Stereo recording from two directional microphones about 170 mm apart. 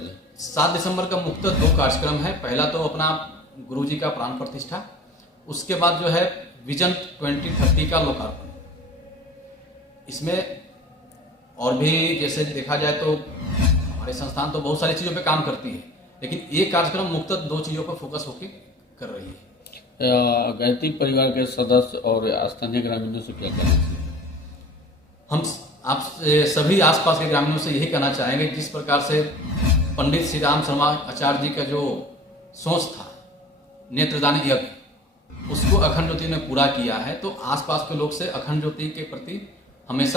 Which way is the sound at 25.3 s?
15° left (ahead or behind).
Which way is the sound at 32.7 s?
10° left (ahead or behind).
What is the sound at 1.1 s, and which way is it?
A man's voice, 15° left (ahead or behind).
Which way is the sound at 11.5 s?
20° left (ahead or behind).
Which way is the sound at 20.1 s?
65° left (ahead or behind).